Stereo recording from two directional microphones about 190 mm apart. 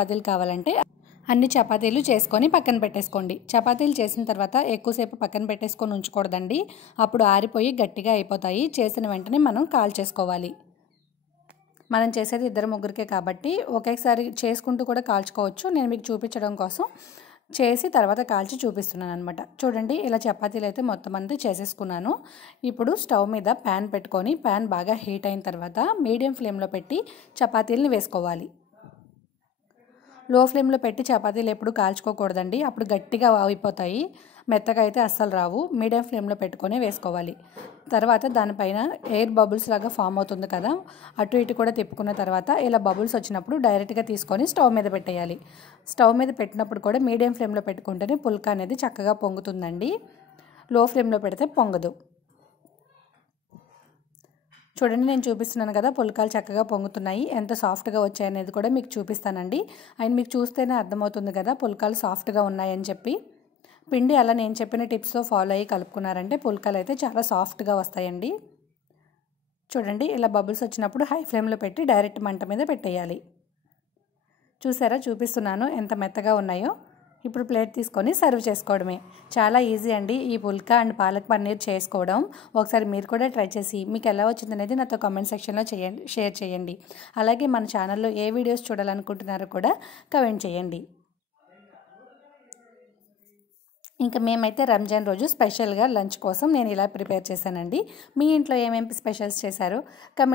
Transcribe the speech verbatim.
చపాతీలు కావాలంటే అన్ని చపాతీలు చేసుకొని పక్కన పెట్టేసుకోండి. చపాతీలు చేసిన తర్వాత ఎక్కువసేపు పక్కన పెట్టేసుకొని ఉంచకూడదండి, అప్పుడు ఆరిపోయి గట్టిగా అయిపోతాయి. చేసిన వెంటనే మనం కాల్ చేసుకోవాలి. మనం చేసేది ఇద్దరు ముగ్గురికే కాబట్టి ఒకేసారి చేసుకుంటూ కూడా కాల్చుకోవచ్చు. నేను మీకు చూపించడం కోసం చేసి తర్వాత కాల్చి చూపిస్తున్నాను అనమాట. చూడండి, ఇలా చపాతీలు అయితే మొత్తం అంతా చేసేసుకున్నాను. ఇప్పుడు స్టవ్ మీద ప్యాన్ పెట్టుకొని ప్యాన్ బాగా హీట్ అయిన తర్వాత మీడియం ఫ్లేమ్లో పెట్టి చపాతీలని వేసుకోవాలి. లో ఫ్లేమ్లో పెట్టి చపాతీలు ఎప్పుడు కాల్చుకోకూడదండి, అప్పుడు గట్టిగా అయిపోతాయి, మెత్తగా అయితే అస్సలు రావు. మీడియం ఫ్లేమ్లో పెట్టుకొని వేసుకోవాలి. తర్వాత దానిపైన ఎయిర్ బబుల్స్ లాగా ఫామ్ అవుతుంది కదా, అటు ఇటు కూడా తిప్పుకున్న తర్వాత ఇలా బబుల్స్ వచ్చినప్పుడు డైరెక్ట్గా తీసుకొని స్టవ్ మీద పెట్టేయాలి. స్టవ్ మీద పెట్టినప్పుడు కూడా మీడియం ఫ్లేమ్లో పెట్టుకుంటేనే పుల్క అనేది చక్కగా పొంగుతుందండి. లో ఫ్లేమ్లో పెడితే పొంగదు. చూడండి, నేను చూపిస్తున్నాను కదా, పుల్కాలు చక్కగా పొంగుతున్నాయి. ఎంత సాఫ్ట్గా వచ్చాయనేది కూడా మీకు చూపిస్తానండి. అండ్ మీకు చూస్తేనే అర్థమవుతుంది కదా పుల్కాలు సాఫ్ట్గా ఉన్నాయని చెప్పి. పిండి అలా నేను చెప్పిన టిప్స్తో ఫాలో అయ్యి కలుపుకున్నారంటే పుల్కాలు అయితే చాలా సాఫ్ట్గా వస్తాయండి. చూడండి, ఇలా బబుల్స్ వచ్చినప్పుడు హై ఫ్లేమ్లో పెట్టి డైరెక్ట్ మంట మీద పెట్టేయాలి. చూసారా, చూపిస్తున్నాను ఎంత మెత్తగా ఉన్నాయో. ఇప్పుడు ప్లేట్ తీసుకొని సర్వ్ చేసుకోవడమే. చాలా ఈజీ అండి ఈ పుల్కా అండ్ పాలక్ పన్నీర్ చేసుకోవడం. ఒకసారి మీరు కూడా ట్రై చేసి మీకు ఎలా వచ్చిందనేది నాతో కామెంట్ సెక్షన్లో చేయండి షేర్ చేయండి. అలాగే మన ఛానల్లో ఏ వీడియోస్ చూడాలనుకుంటున్నారో కూడా కామెంట్ చేయండి. ఇంకా మేమైతే రంజాన్ రోజు స్పెషల్గా లంచ్ కోసం నేను ఇలా ప్రిపేర్ చేశానండి. మీ ఇంట్లో ఏమేమి స్పెషల్స్ చేశారో కామెంట్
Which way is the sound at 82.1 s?
5° left (ahead or behind).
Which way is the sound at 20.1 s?
30° left (ahead or behind).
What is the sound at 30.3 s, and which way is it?
A woman's voice, 25° left (ahead or behind).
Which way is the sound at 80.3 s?
30° left (ahead or behind).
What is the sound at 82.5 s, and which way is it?
A woman's voice, 25° left (ahead or behind).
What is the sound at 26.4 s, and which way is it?
A woman's voice, 35° left (ahead or behind).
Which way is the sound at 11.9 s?
25° left (ahead or behind).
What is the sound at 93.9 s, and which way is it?
A woman's voice, 30° left (ahead or behind).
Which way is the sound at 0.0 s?
35° left (ahead or behind).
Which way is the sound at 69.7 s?
30° left (ahead or behind).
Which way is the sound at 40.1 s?
30° left (ahead or behind).